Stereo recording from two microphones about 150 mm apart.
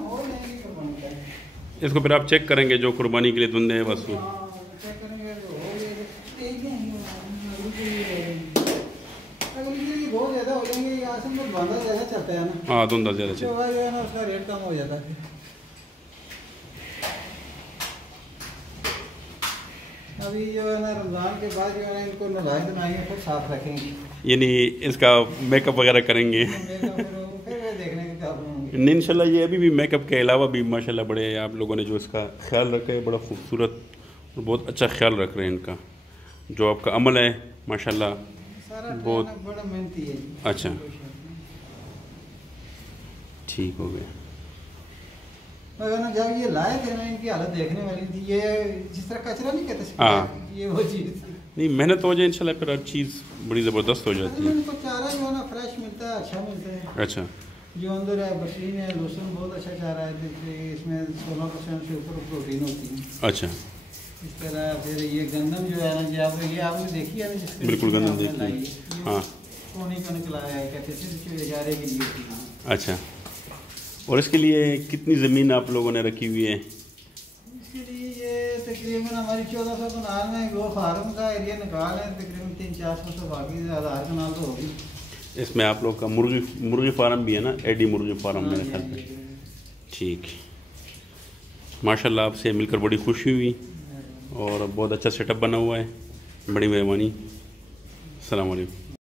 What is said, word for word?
इसको फिर आप चेक करेंगे जो कुर्बानी के लिए धुंधे हैं बस हाँ धुंधा ज़्यादा चलता है उसका रेट कम हो जाता है। अभी जो है ना रमज़ान के बाद जो है ना इनको नहलाए धुलाएंगे फिर साफ रखेंगे यानी इसका मेकअप वगैरह करेंगे फिर देखने के क्या नहीं इंशाल्लाह। ये अभी भी मेकअप के अलावा भी माशाल्लाह बड़े आप लोगों ने जो इसका ख्याल रखा है बड़ा खूबसूरत और बहुत अच्छा ख्याल रख रहे हैं इनका जो आपका अमल है माशाल्लाह बहुत बड़ा मेहनती है। अच्छा ठीक हो गया। मगर ना जब ये लाए थे ना इनकी हालत देखने वाली थी ये जिस तरह कचरा नहीं कहते हाँ ये वो चीज़ नहीं मेहनत हो जाए इंशाल्लाह फिर हर चीज़ बड़ी ज़बरदस्त हो जाती है। इनको चारा जो है ना फ्रेश मिलता है अच्छा मिलता है। अच्छा जो अंदर है बकरीन है लहसुन बहुत अच्छा चारा है इसमें सोलह परसेंट से ऊपर प्रोटीन होती है। अच्छा इस तरह फिर ये गंदम जो है ना जी आप ये आपने देखी है ना बिल्कुल गंदम देखी हाँ कौन ही कौन खिलाया है कहते हैं इजारे के लिए। अच्छा और इसके लिए कितनी ज़मीन आप लोगों ने रखी हुई है? इसके लिए ये तकरीबन हमारी चौदह सौ कनाल में वो फार्म का एरिया निकाल है तकरीबन तीन चार सौ से बाकी हज़ार कनाल तो होगी। इसमें आप लोग का मुर्गी मुर्गी फार्म भी है ना एडी मुर्गी फार्म मेरे ख्याल में। ठीक माशाल्लाह आपसे मिलकर बड़ी खुशी हुई और बहुत अच्छा सेटअप बना हुआ है बड़ी मेहरबानी। अस्सलाम वालेकुम।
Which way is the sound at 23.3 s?
25° right (ahead or behind).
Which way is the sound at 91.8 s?
Centre (ahead or behind).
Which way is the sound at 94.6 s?
20° left (ahead or behind).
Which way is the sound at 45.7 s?
20° right (ahead or behind).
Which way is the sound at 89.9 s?
Centre (ahead or behind).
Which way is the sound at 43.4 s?
15° left (ahead or behind).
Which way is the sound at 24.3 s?
5° left (ahead or behind).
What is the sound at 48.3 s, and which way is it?
Speech, centre (ahead or behind).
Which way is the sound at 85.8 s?
20° left (ahead or behind).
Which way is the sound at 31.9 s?
15° left (ahead or behind).